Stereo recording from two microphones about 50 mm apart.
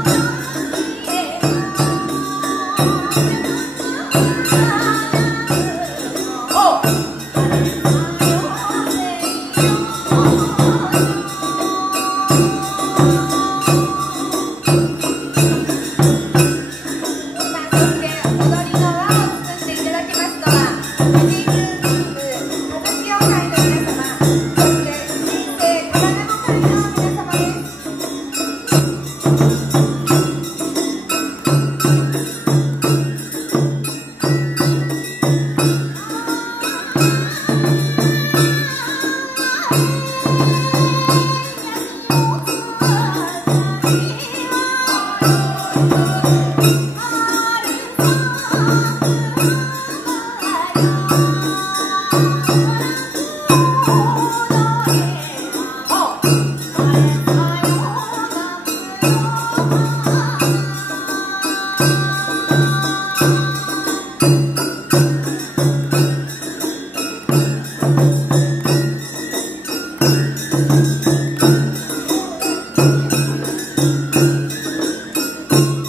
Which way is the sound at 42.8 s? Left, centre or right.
Left.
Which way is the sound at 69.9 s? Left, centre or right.
Left.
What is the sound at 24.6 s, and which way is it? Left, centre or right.
Music, left.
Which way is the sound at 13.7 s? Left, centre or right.
Centre.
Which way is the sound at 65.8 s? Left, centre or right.
Left.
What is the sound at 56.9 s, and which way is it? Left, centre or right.
Music, left.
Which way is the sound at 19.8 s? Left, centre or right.
Left.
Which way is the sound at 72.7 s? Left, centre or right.
Left.